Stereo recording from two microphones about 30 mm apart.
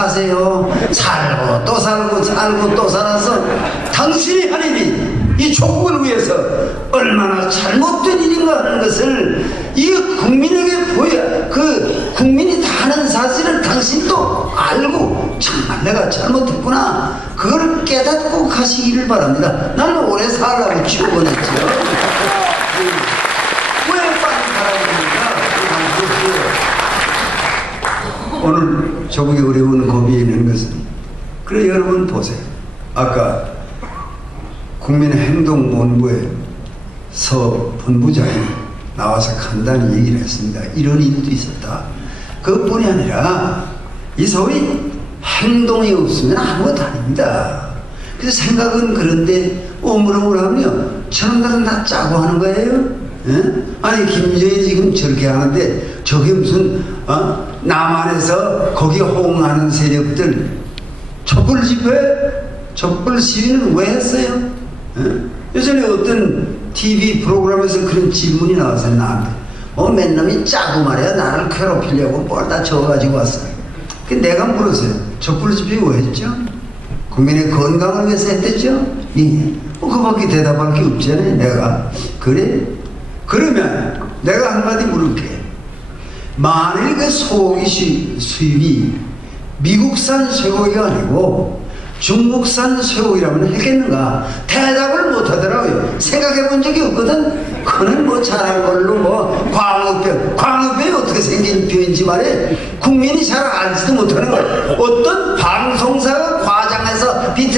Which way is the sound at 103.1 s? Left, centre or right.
Right.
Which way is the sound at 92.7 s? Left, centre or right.
Right.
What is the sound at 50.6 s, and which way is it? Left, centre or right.
A man's voice, centre.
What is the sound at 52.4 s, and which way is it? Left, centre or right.
A man's voice, right.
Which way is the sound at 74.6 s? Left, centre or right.
Right.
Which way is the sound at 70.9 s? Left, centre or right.
Right.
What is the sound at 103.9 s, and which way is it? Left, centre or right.
Speech, right.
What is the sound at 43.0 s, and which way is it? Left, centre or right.
A man's voice, right.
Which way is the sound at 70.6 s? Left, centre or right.
Centre.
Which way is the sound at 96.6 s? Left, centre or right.
Right.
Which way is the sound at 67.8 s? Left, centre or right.
Centre.